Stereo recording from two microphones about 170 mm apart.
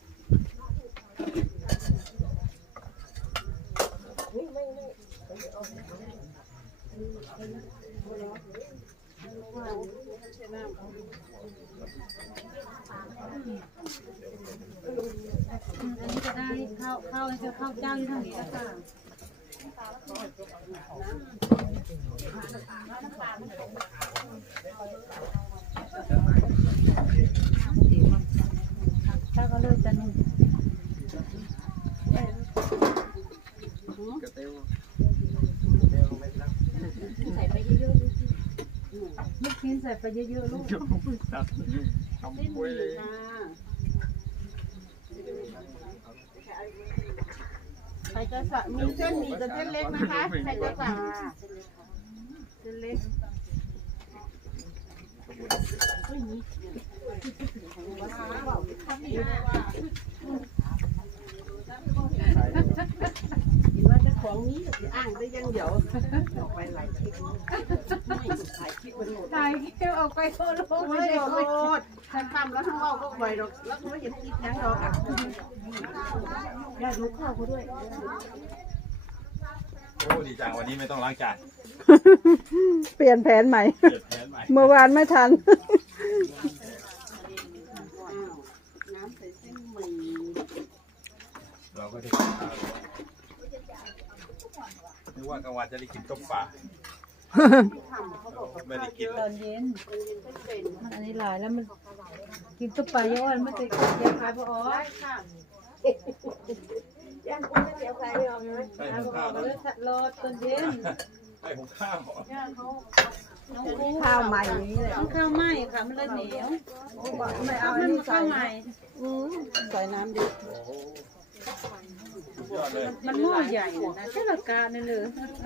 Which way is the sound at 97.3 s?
10° left (ahead or behind).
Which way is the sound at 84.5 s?
20° left (ahead or behind).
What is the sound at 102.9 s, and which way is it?
Speech, 25° left (ahead or behind).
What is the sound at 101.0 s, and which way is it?
Speech, 35° right (ahead or behind).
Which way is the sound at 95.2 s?
10° left (ahead or behind).